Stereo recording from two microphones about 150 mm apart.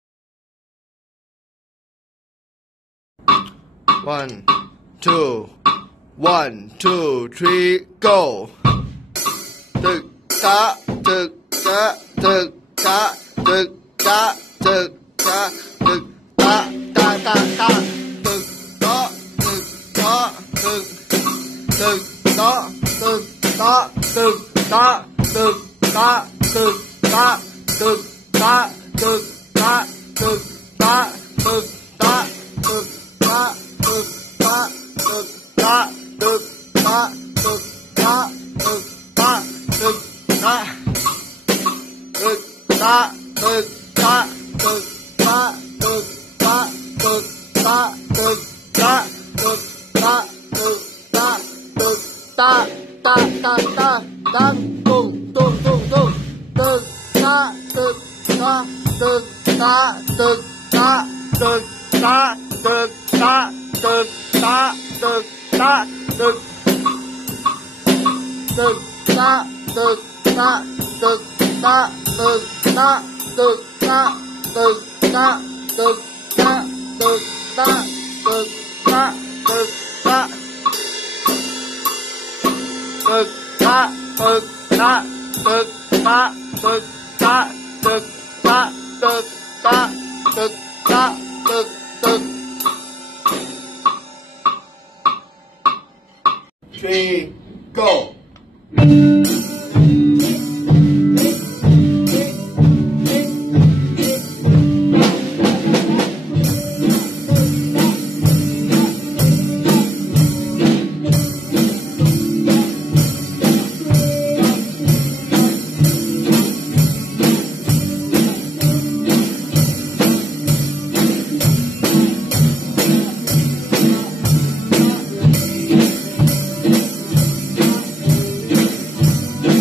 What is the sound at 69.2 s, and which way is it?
Speech, 30° right (ahead or behind).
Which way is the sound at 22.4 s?
20° right (ahead or behind).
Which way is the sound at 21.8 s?
Centre (ahead or behind).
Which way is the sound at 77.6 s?
30° right (ahead or behind).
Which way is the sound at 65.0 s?
15° right (ahead or behind).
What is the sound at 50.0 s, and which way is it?
Music, 30° right (ahead or behind).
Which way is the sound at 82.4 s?
Centre (ahead or behind).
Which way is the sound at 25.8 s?
10° right (ahead or behind).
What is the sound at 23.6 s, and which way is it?
Speech, 20° right (ahead or behind).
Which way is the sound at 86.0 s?
10° right (ahead or behind).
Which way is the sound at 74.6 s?
30° right (ahead or behind).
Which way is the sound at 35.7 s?
15° right (ahead or behind).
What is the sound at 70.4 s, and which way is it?
Music, 25° right (ahead or behind).